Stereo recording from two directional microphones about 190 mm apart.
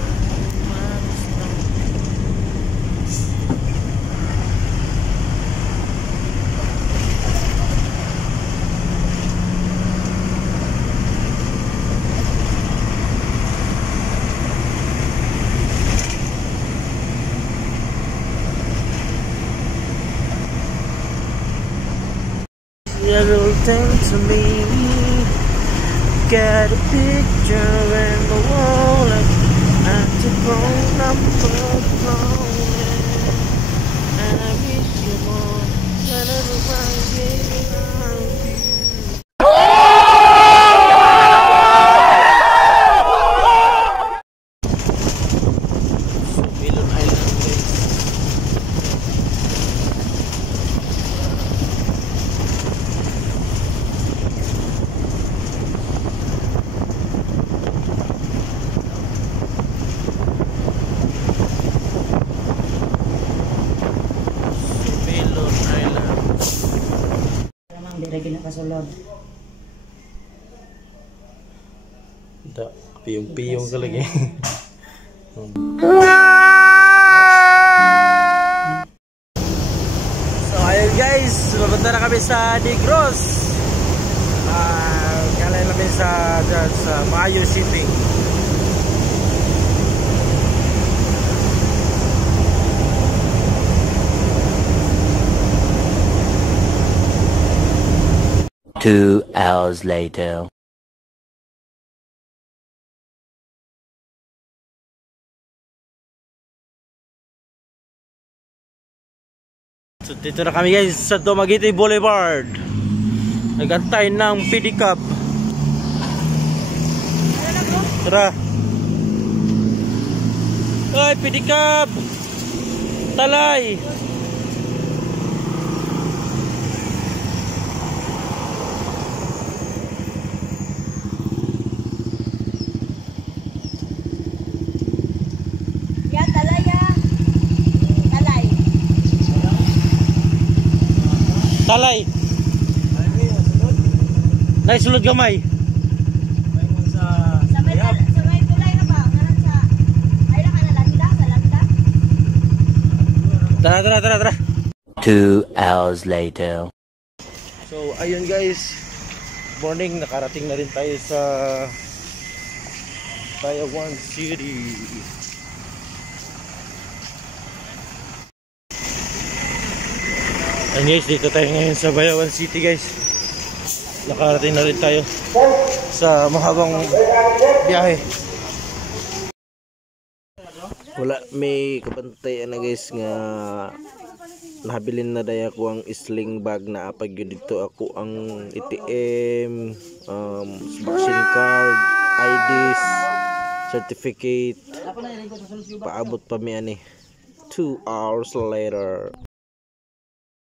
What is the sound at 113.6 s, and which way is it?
Speech, 5° right (ahead or behind).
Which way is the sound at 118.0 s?
15° right (ahead or behind).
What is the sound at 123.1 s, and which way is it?
Speech, 30° right (ahead or behind).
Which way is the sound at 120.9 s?
30° right (ahead or behind).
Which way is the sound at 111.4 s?
Centre (ahead or behind).